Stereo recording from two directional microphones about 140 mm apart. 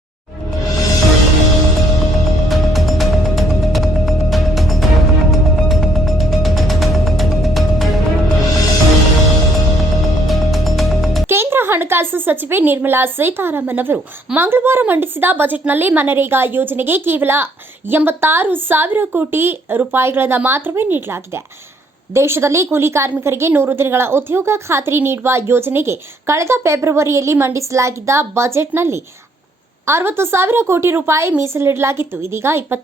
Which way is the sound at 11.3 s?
15° right (ahead or behind).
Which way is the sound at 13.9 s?
15° right (ahead or behind).